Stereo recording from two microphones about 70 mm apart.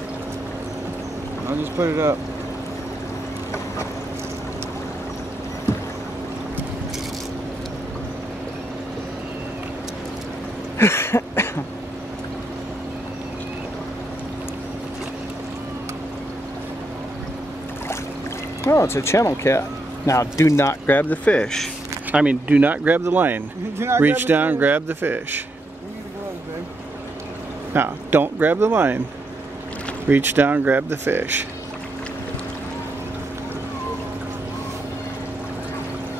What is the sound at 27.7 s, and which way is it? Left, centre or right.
Speech, right.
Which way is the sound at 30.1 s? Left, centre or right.
Right.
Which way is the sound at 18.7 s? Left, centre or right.
Left.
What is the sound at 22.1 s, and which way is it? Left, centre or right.
Speech, centre.